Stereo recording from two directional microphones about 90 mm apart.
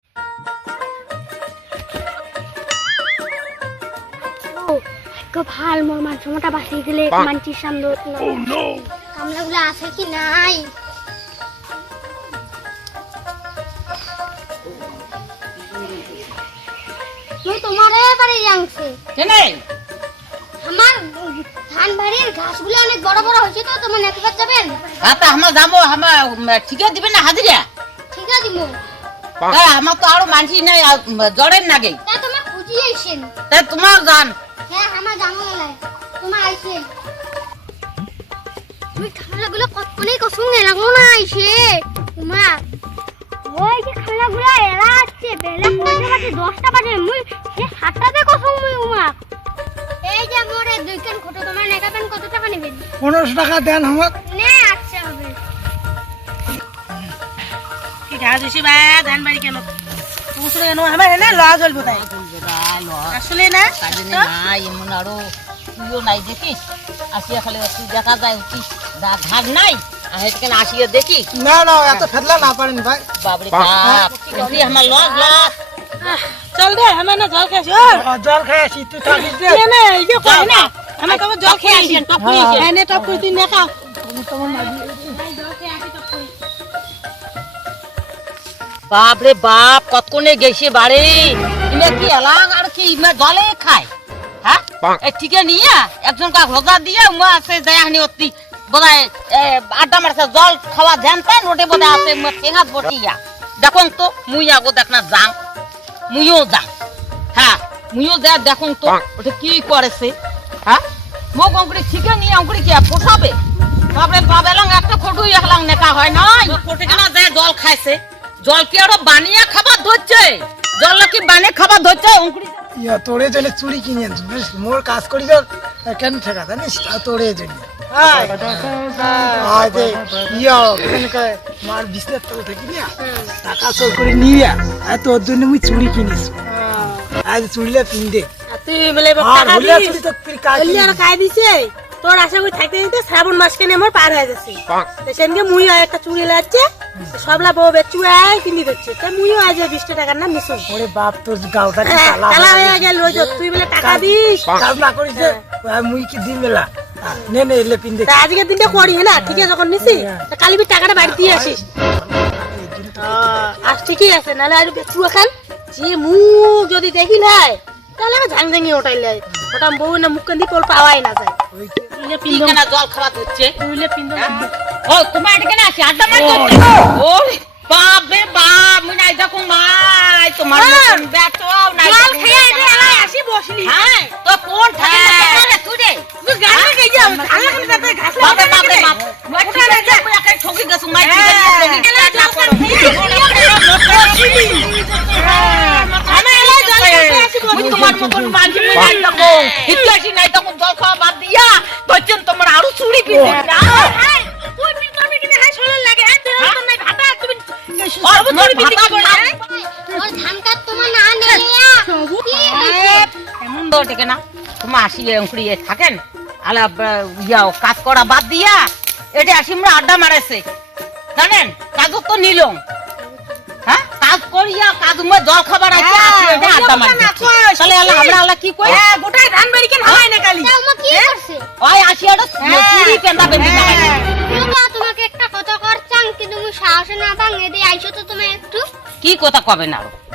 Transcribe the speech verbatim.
ভাল মোর মান সময়টা বাঁচিয়ে দিলে মানছি সামনে কামলাগুলো আছে কি নাই তোমারে বাড়ি যাচ্ছে কেন আমার ধান বাড়ির ঘাসগুলো অনেক বড় বড় হয়েছে তো তোমরা একবার যাবেন আপা আমরা যাবো আমরা ঠিকা দিবেন না হাজিরা ঠিকা দিব হ্যাঁ আমার তো আরো মানছি নাই জড়েন নাগে তা তোমরা খুঁজি আইছেন তা তোমার জান হ্যাঁ আমরা জানো না তোমার আইছেন তুমি খানাগুলো কতক্ষণই কসুন লাগো না আইছে তোমা ওই যে খানাগুলো এরা আছে বেলা পৌঁছে বাজে দশটা বাজে মুই সে সাতটাতে কসুন মুই উমা এই যে মোরে দুই কান কত তোমার নেকাবেন কত টাকা নেবেন পনেরোশো টাকা দেন আমাক নে আচ্ছা হবে কি ঘাস হইছে বা ধান বাড়ি কেন তুসরে কেন আমার এনে লয়া জল বতাই আসলে না কাজে না এমন আরো তুইও নাই দেখিস আসিয়া খালি তুই দেখা যায় কি ঘাট নাই আজকাল আসিয়া দেখি না না এত ফেদলা না পারেন ভাই বাবরে বাপ তুই আমার লস লস চল দে আমরা না জল খাইছি ও জল খাইছি তুই থাকিস দে না এই যে কই না আমরা তো জল খাইছি টপ কই এনে টপ কই তুই না খাও তোমার লাগি ভাই জল খাই আসি টপ কই বাপ রে বাপ কতক্ষণে গেছে বাড়ি ইনে কি এলাং আর কি ইমা জলে খায় হ্যাঁ এই ঠিকে নিয়া একজন কা ঘোগা দিয়া উমা আছে যায়নি অতি বদায় আড্ডা মারছে জল খাওয়া জানতা নোটে বদা আছে উমা ঠেঙা বটিয়া দেখুন তো মুই আগো দেখনা যাং মুইও যাং হ্যাঁ মুইও যা দেখুন তো ওটা কি করেছে হ্যাঁ মোক অঙ্কুরি ঠিকে নিয়ে অঙ্কুরি কি পোষাবে বাপরে বাপ এলাং একটা ফটো একলাং নেকা হয় না ফটো কেনা যায় জল খাইছে জল কি আরো বানিয়ে খাবার ধরছে জল কি বানিয়ে খাবার ধরছে অঙ্কুরি ইয়া তোরে জন্য চুরি কিনে আনছিস মোর কাজ করি কেন ঠেকা জানিস তোরে জন্য আয় আয় দে ইয়া কেন কয় মার বিস্তার তো থেকে নিয়া টাকা চোর করে নিয়া আর তোর জন্য মুই চুরি কিনিস আজ চুরিলে পিন দে তুই বলে টাকা দিস চুরি তো তুই কাজ এলিয়ার কাই দিছে তোর আশা কই থাকতে দিতে শ্রাবণ মাস কেনে মোর পার হয়ে যাচ্ছে তো সেনকে মুই একটা চুরি লাগছে সবলা বউ বেচুয়াই কিনি দিচ্ছে তে মুইও আজ বিশ টাকা না মিছু ওরে বাপ তোর গালটা কি কালা কালা হয়ে গেল রোজ তুই বলে টাকা দিস কাজ না করিস মুই কি দিন মেলা নে নে এলে পিন দে আজকে দিনটা করি না ঠিক আছে যখন নিছি কালি বি টাকাটা বাড়ি দিয়ে আসিস আজ ঠিকই আছে নালে আর বেচুয়া খান যে মুখ যদি দেখি নাই তাহলে ঝাং ঝাঙি ওটাইলে ওটা বউ না মুখ কান্দি পোল পাওয়াই না যায় ইলে পিন না জল খাওয়া হচ্ছে তুইলে পিন দে ও তোমার এদিকে না আসি আড্ডা মার ওরে বাপ রে বাপ মুই নাই দেখো মাই তোমার মতন বেটাও নাই জল খেয়ে এনে আলাই আসি বসলি হ্যাঁ তো কোন থাকে রে তুই রে তুই গাড়ি কে যাও আলা কেন তাতে ঘাস লাগা বাপ রে বাপ মই খানা যা তুই একাই ঠকি গেছ মাই ঠকি গেল না করো আমি আলাই জল খেয়ে আসি বসলি তোমার মতন মানছি নাই দেখো ইতিহাসি নাই তখন জল খাওয়া বাদ দিয়া বচ্চন তোমার আরো চুরি পিছে না হ্যাঁ তুই পিন করবি কিনা হাই সরল লাগে হ্যাঁ দেহ তো নাই ভাটা তুমি সর্ব ধরে পিছে করে ওর ধান কাট তোমার না নেলিয়া এমন দর থেকে না তুমি আসি অঙ্কুরি থাকেন আলা ইয়াও কাজ করা বাদ দিয়া এটা আসি আমরা আড্ডা মারাছে জানেন কাজ তো নিলম হ্যাঁ কাজ করিয়া কাজ মে জল খাবার আছে আসি এটা আড্ডা মারছে তাহলে আলা আমরা আলা কি কই হ্যাঁ গোটাই ধান বাড়ি কেন হয় না কালি ওমা কি করছে ওই আসি এটা চুরি পেন্দা বেঁধে লাগাই না তোমাকে একটা কথা করছাম কিন্তু তুমি সাহস না ভাঙে দে আইছো তো তুমি একটু কি কথা কবে না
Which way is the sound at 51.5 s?
75° left (ahead or behind).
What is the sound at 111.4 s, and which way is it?
Speech, 20° right (ahead or behind).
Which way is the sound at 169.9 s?
35° left (ahead or behind).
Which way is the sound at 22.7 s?
80° left.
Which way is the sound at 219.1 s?
35° left (ahead or behind).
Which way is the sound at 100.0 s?
25° left (ahead or behind).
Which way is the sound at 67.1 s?
90° left.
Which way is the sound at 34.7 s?
40° left (ahead or behind).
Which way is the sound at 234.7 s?
15° right (ahead or behind).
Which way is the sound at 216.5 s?
30° left (ahead or behind).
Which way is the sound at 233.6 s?
10° left (ahead or behind).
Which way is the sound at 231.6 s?
70° left (ahead or behind).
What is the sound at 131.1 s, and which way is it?
Speech, 10° right (ahead or behind).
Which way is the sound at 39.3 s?
25° left (ahead or behind).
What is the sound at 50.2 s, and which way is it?
Speech, 55° left (ahead or behind).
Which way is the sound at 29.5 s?
20° right (ahead or behind).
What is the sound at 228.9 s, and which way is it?
A woman's voice, 30° left (ahead or behind).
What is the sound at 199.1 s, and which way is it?
Speech, centre (ahead or behind).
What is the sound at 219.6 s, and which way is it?
Speech, 40° left (ahead or behind).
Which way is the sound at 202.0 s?
15° left (ahead or behind).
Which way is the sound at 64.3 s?
50° left (ahead or behind).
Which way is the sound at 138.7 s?
25° left (ahead or behind).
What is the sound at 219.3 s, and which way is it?
Speech, 55° left (ahead or behind).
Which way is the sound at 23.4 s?
45° left (ahead or behind).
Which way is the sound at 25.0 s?
25° right (ahead or behind).